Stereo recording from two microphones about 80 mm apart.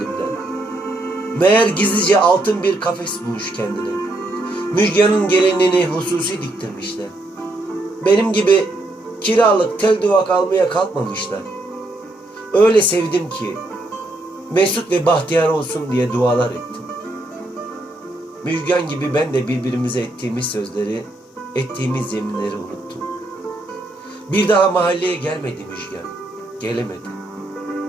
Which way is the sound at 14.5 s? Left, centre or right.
Centre.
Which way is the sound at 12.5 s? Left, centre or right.
Centre.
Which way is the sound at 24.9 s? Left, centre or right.
Centre.